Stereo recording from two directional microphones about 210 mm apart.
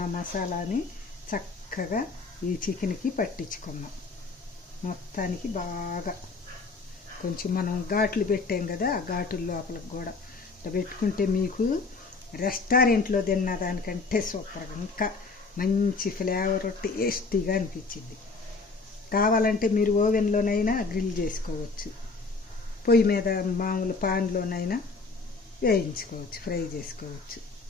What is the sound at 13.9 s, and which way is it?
Speech, 40° left (ahead or behind).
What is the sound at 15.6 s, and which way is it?
Speech, 45° left (ahead or behind).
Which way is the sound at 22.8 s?
45° left (ahead or behind).